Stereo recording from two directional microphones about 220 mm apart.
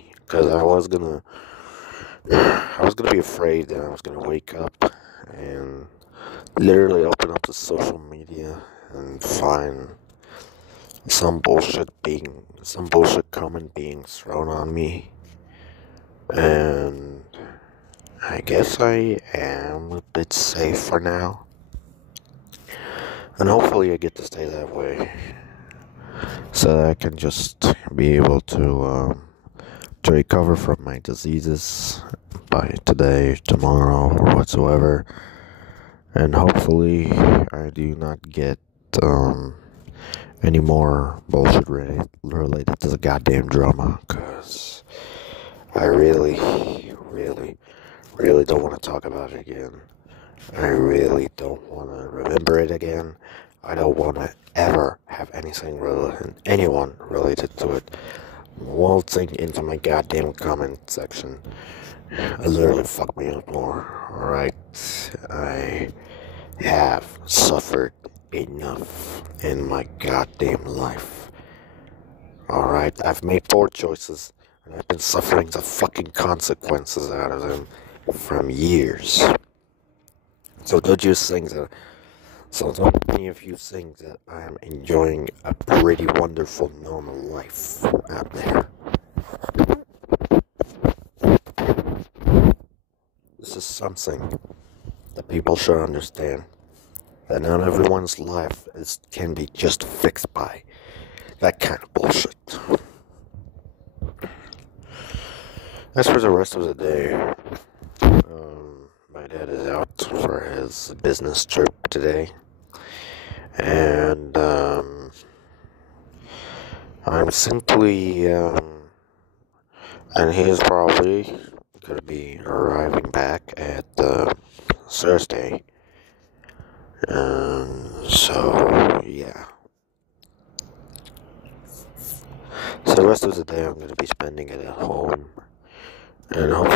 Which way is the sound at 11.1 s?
50° left (ahead or behind).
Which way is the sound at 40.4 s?
50° left (ahead or behind).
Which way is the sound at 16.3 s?
50° left (ahead or behind).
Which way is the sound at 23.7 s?
50° left (ahead or behind).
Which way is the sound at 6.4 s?
50° left (ahead or behind).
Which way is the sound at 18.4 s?
50° left (ahead or behind).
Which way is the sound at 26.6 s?
50° left (ahead or behind).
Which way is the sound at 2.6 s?
50° left (ahead or behind).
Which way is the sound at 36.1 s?
50° left (ahead or behind).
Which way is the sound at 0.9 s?
50° left (ahead or behind).